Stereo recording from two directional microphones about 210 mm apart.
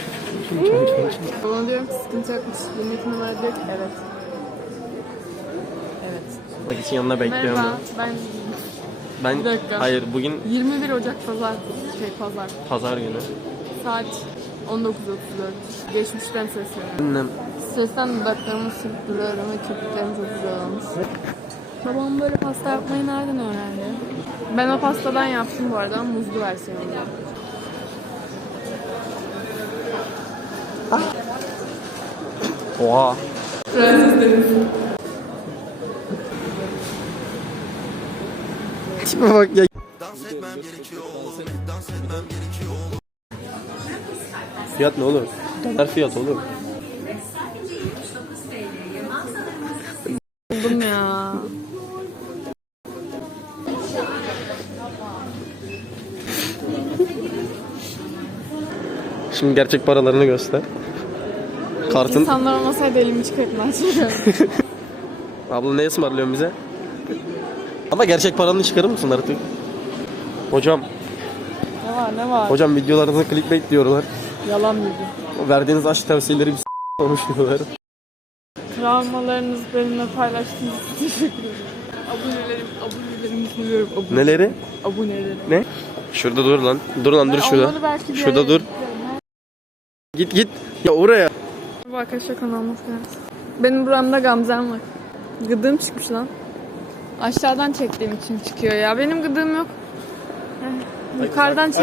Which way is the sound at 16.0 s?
20° right (ahead or behind).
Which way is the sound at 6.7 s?
Centre (ahead or behind).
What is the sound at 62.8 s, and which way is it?
A woman's voice, 35° right (ahead or behind).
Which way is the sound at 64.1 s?
10° right (ahead or behind).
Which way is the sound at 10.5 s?
20° right (ahead or behind).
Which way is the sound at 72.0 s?
10° right (ahead or behind).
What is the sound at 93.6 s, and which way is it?
A man's voice, 15° right (ahead or behind).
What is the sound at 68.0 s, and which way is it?
Speech, centre (ahead or behind).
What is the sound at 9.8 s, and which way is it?
A man's voice, centre (ahead or behind).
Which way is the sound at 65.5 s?
5° left (ahead or behind).